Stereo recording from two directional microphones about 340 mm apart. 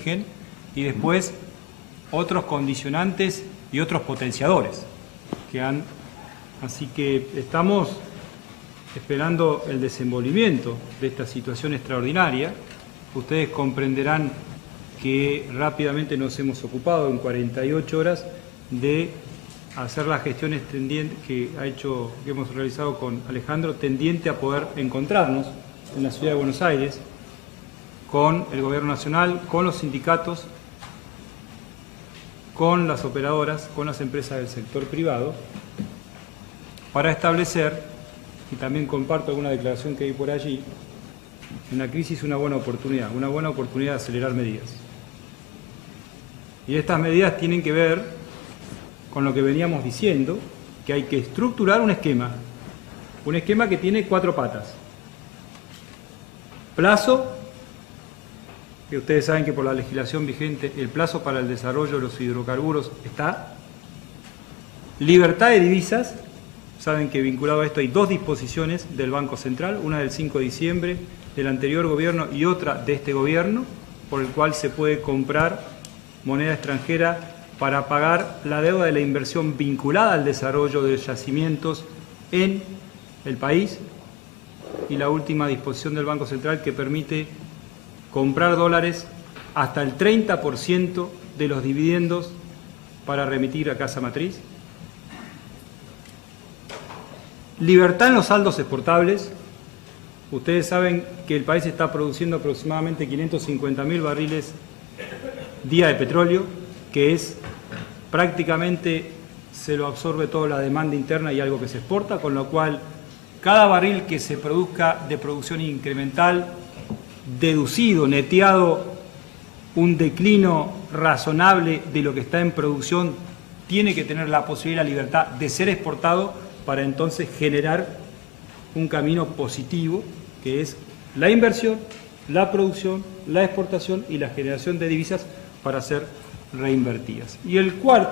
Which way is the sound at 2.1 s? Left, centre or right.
Left.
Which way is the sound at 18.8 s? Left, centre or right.
Centre.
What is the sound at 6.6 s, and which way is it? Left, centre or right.
A man's voice, centre.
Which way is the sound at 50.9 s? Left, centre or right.
Centre.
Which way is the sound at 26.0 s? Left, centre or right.
Centre.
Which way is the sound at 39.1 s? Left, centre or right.
Centre.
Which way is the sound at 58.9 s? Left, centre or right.
Centre.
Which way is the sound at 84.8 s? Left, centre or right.
Centre.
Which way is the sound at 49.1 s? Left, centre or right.
Centre.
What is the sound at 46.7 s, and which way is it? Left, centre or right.
A man's voice, centre.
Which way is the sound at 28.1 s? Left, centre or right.
Centre.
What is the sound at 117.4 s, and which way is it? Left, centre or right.
A man's voice, centre.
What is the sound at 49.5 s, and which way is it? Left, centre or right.
Speech, centre.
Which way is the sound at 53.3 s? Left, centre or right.
Centre.